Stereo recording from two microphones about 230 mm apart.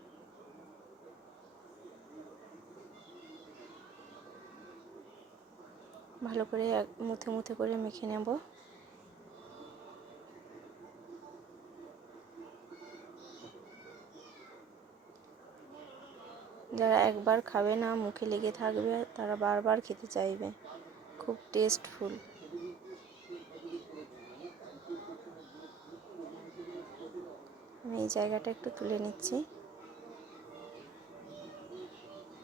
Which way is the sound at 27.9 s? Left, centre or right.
Centre.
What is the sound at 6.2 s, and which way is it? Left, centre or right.
Speech, centre.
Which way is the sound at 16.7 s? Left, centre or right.
Centre.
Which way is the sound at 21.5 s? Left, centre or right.
Centre.